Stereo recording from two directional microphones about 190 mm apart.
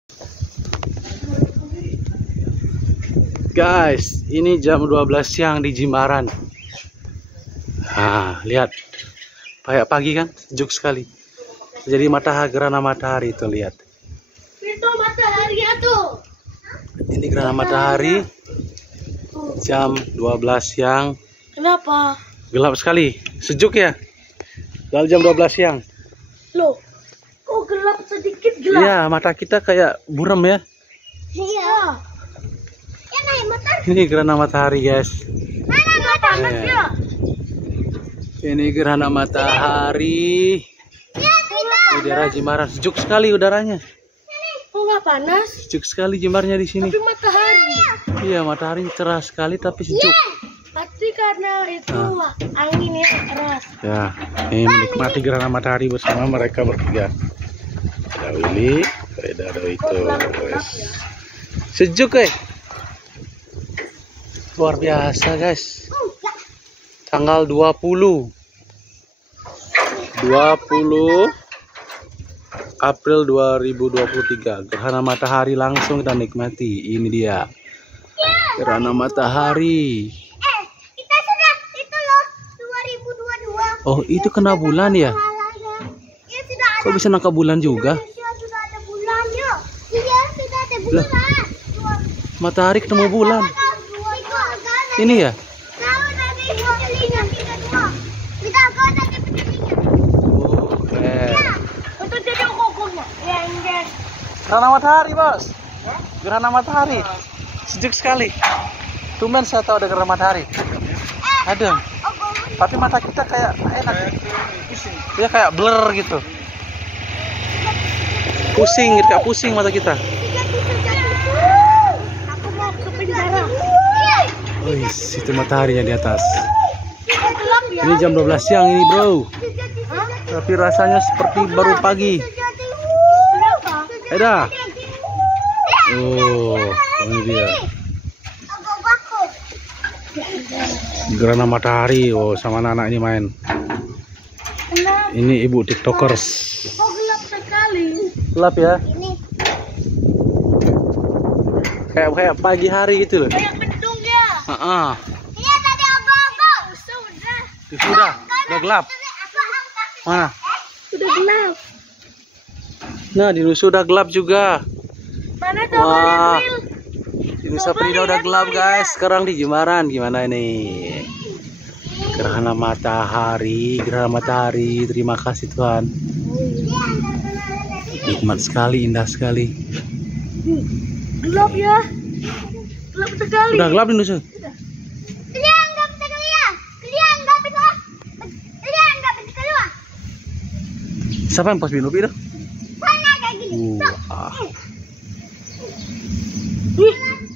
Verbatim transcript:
Guys, ini jam dua belas siang di Jimbaran. Nah, lihat. Kayak pagi kan, sejuk sekali. Jadi matahari, gerhana matahari itu lihat. Itu matahari tuh. Ini gerhana matahari jam dua belas siang. Kenapa? Gelap sekali, sejuk ya. Dalam jam dua belas siang. Loh, kok gelap sedikit gelap? Iya, mata kita kayak buram ya. Iya. Ini gerhana matahari guys. Mana matahari? Ini gerhana matahari di daerah Jimbaran. Sejuk sekali udaranya. Oh, nggak panas? Sejuk sekali Jimbarnya di sini. Tapi matahari. Iya, matahari cerah sekali tapi sejuk. Pasti karena itu nah. Angin ya keras. Ya, ini menikmati gerhana matahari bersama mereka bertiga. Ada Willy, ada itu. Sejuk eh. Luar biasa guys. Tanggal dua puluh April dua ribu dua puluh tiga, gerhana matahari langsung kita nikmati. Ini dia gerhana matahari. Eh, kita sudah itu loh dua ribu dua puluh dua. Oh, itu kena bulan ya? Kok bisa nangkap bulan juga? Sudah ada bulannya. Iya, sudah ada bulan. Matahari ketemu bulan. Ini ya? Oh, keren. Gerhana matahari, bos. Gerhana matahari. Sejuk sekali. Tumben saya tahu ada gerhana matahari. Ada. Tapi mata kita kayak enak. Dia kayak blur gitu. Pusing, kayak pusing mata kita. Aku mau ke penjara. Wih, situ mataharinya di atas. Ini jam dua belas siang ini, bro. Tapi rasanya seperti baru pagi. Ada. Oh, ini dia. Gerhana matahari. Oh, sama anak-anak ini main. Ini ibu tiktokers. Oh, gelap sekali. Gelap ya? Kayak kayak pagi hari gitu loh. Ah, iya tadi agak-agak sudah. Sudah, sudah gelap. Mana? Sudah gelap. Nah, di Nusa udah gelap juga. Mana coba? Wah, di Nusa Penida udah gelap guys. Sekarang di Jimbaran gimana ini? Gerhana matahari, gerhana matahari. Terima kasih Tuhan. Nikmat sekali, indah sekali. Gelap ya. Gelap sekali. Udah gelap di Nusa. Siapa yang pas binopi dah? Wah.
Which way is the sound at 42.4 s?
5° left (ahead or behind).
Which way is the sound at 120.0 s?
35° right (ahead or behind).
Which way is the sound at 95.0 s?
5° left (ahead or behind).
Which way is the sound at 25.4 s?
10° left (ahead or behind).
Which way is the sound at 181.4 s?
5° left (ahead or behind).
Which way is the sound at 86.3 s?
5° left (ahead or behind).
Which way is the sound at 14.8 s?
35° right (ahead or behind).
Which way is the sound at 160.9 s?
45° right (ahead or behind).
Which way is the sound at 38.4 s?
10° left (ahead or behind).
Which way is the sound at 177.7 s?
Centre (ahead or behind).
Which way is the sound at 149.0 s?
50° left (ahead or behind).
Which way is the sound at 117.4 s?
45° right (ahead or behind).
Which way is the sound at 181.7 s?
5° right (ahead or behind).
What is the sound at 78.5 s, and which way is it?
Speech, 5° left (ahead or behind).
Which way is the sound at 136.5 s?
10° right (ahead or behind).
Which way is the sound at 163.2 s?
30° right (ahead or behind).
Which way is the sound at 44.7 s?
40° right (ahead or behind).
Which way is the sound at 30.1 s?
20° left (ahead or behind).